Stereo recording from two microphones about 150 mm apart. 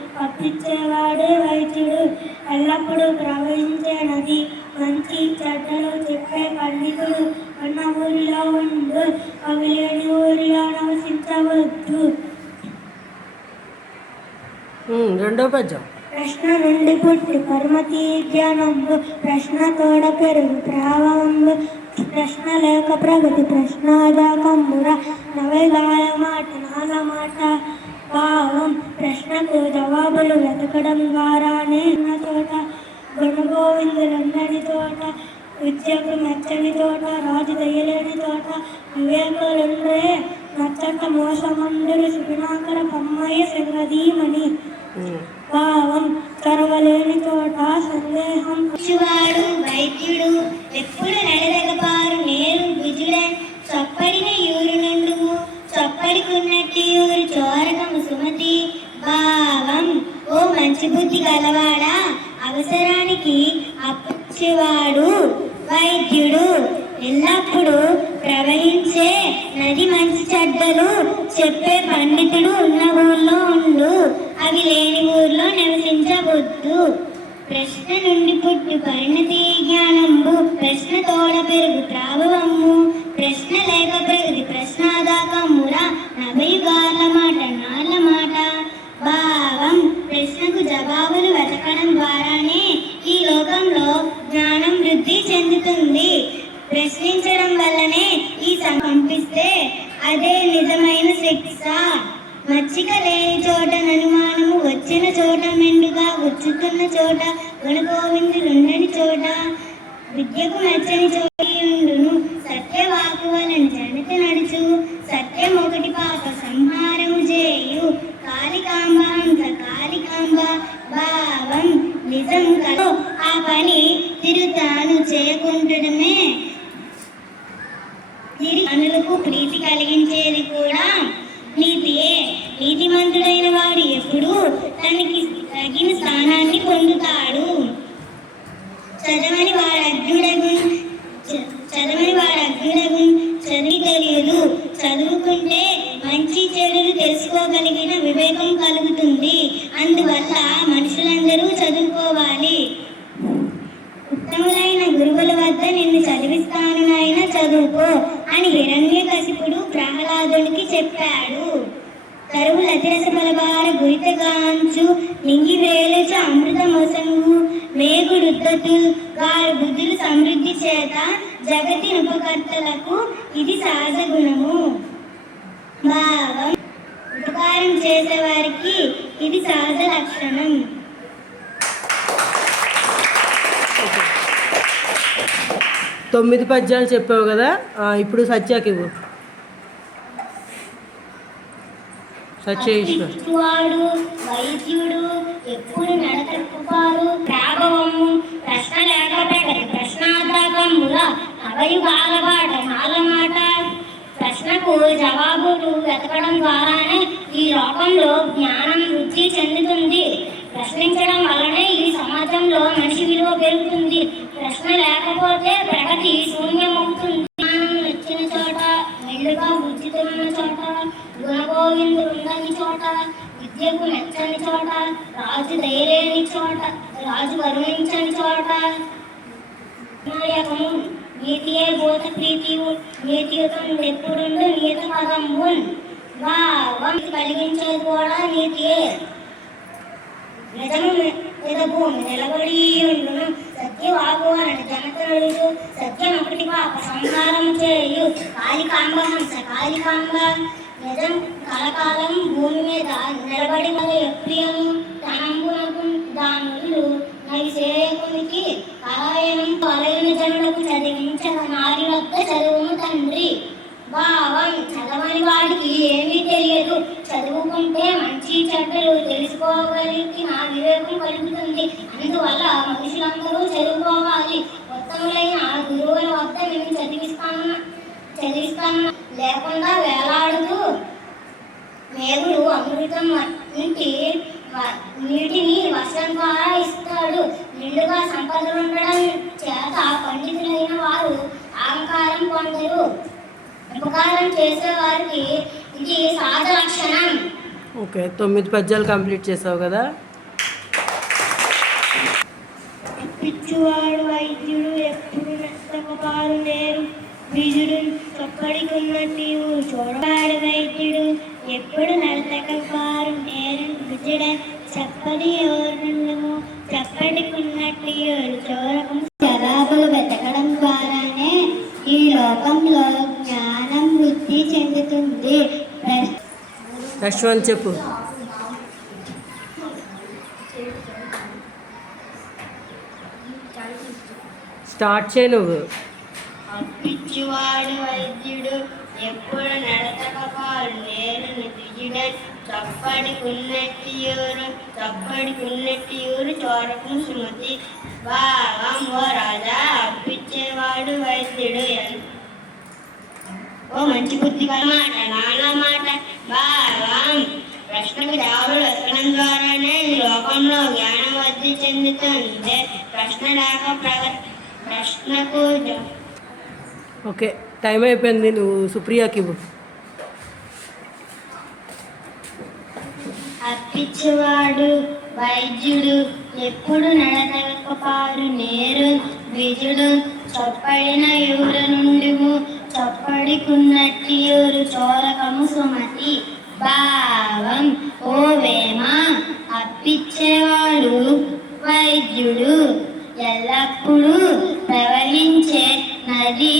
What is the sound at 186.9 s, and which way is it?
A woman's voice, 5° right (ahead or behind).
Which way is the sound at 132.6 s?
40° left (ahead or behind).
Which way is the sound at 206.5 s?
45° left (ahead or behind).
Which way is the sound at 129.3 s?
55° left (ahead or behind).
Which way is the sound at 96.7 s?
45° left (ahead or behind).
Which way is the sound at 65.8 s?
40° left (ahead or behind).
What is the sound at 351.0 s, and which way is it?
A woman's voice, 40° left (ahead or behind).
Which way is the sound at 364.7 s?
35° left (ahead or behind).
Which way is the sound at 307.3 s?
55° left (ahead or behind).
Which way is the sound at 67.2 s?
35° left (ahead or behind).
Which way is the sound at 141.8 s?
40° left (ahead or behind).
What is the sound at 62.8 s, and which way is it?
Child singing, centre (ahead or behind).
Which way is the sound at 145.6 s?
35° left (ahead or behind).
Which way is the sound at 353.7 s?
35° left (ahead or behind).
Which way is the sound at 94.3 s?
40° left (ahead or behind).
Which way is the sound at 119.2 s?
60° left (ahead or behind).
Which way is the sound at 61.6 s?
40° left (ahead or behind).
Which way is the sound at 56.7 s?
40° left (ahead or behind).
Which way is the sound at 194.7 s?
40° left (ahead or behind).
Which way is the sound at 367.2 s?
Centre (ahead or behind).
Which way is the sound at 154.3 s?
55° left (ahead or behind).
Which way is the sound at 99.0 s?
55° left (ahead or behind).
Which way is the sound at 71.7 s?
35° left (ahead or behind).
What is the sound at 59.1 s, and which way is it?
Child singing, 45° left (ahead or behind).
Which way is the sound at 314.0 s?
35° left (ahead or behind).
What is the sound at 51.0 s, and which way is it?
Music, 40° left (ahead or behind).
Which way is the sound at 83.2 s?
30° left (ahead or behind).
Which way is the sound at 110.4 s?
50° left (ahead or behind).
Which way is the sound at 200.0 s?
40° left (ahead or behind).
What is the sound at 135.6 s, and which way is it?
Music, 40° left (ahead or behind).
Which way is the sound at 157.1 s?
40° left (ahead or behind).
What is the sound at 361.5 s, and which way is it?
A woman's voice, 25° left (ahead or behind).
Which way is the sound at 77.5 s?
35° left (ahead or behind).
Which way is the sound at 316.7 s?
35° left (ahead or behind).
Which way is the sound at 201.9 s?
40° left (ahead or behind).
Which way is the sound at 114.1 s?
60° left (ahead or behind).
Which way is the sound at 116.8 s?
60° left (ahead or behind).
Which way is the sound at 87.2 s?
35° left (ahead or behind).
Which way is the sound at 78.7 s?
30° left (ahead or behind).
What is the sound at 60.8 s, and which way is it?
Music, 45° left (ahead or behind).